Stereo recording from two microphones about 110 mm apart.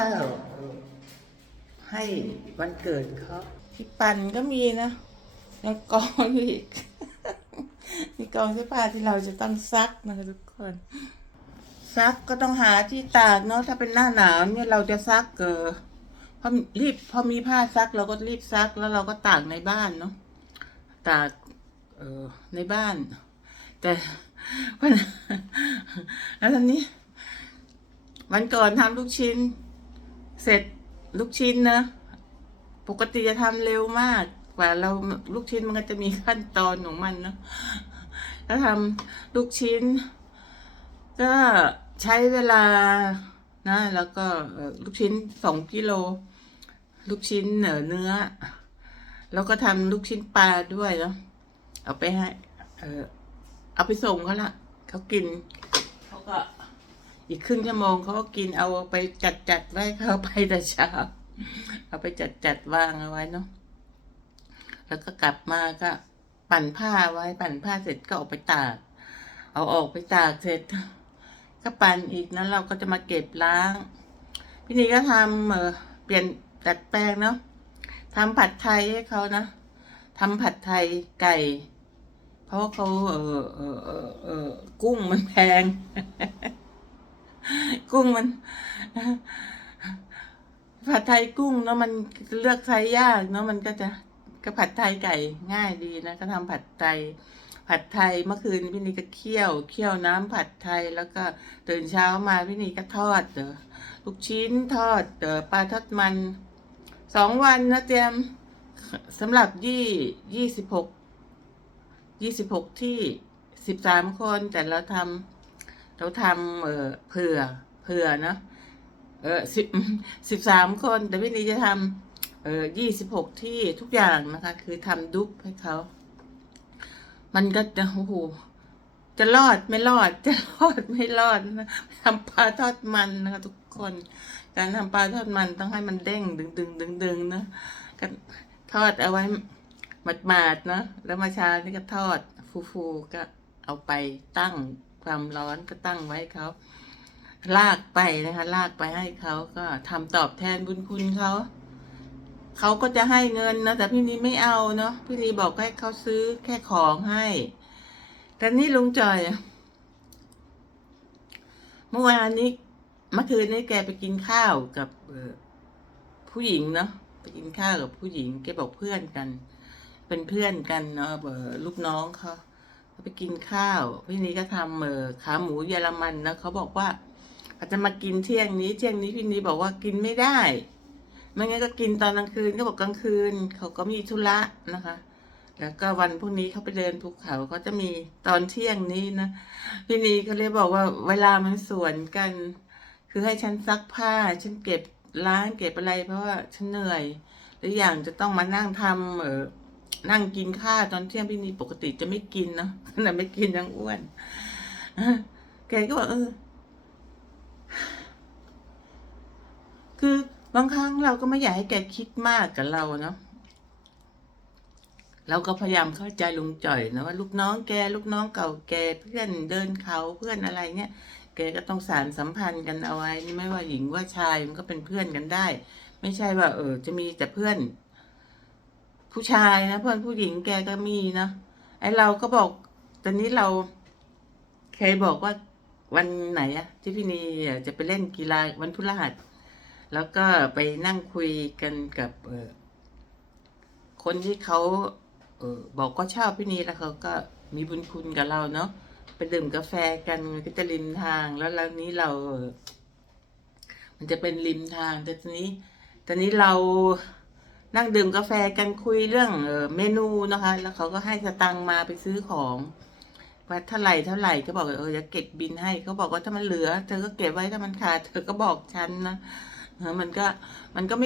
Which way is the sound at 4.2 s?
45° right (ahead or behind).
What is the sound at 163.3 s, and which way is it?
Speech, 50° right (ahead or behind).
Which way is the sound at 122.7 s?
40° left (ahead or behind).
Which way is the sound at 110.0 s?
40° left (ahead or behind).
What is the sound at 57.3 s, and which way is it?
Speech, 50° right (ahead or behind).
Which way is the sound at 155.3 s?
45° right (ahead or behind).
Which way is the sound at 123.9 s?
40° right (ahead or behind).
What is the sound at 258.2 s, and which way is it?
Speech, 45° right (ahead or behind).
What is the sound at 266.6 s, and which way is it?
A woman's voice, 40° left (ahead or behind).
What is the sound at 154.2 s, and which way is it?
Speech, 50° right (ahead or behind).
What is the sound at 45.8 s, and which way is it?
Speech, 50° right (ahead or behind).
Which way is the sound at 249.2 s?
45° right (ahead or behind).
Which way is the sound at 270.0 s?
50° right (ahead or behind).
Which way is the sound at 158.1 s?
45° right (ahead or behind).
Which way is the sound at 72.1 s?
45° right (ahead or behind).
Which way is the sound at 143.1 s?
45° right (ahead or behind).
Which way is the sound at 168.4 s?
45° right (ahead or behind).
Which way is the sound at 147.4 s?
45° right (ahead or behind).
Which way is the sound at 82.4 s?
50° right (ahead or behind).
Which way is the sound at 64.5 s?
40° right (ahead or behind).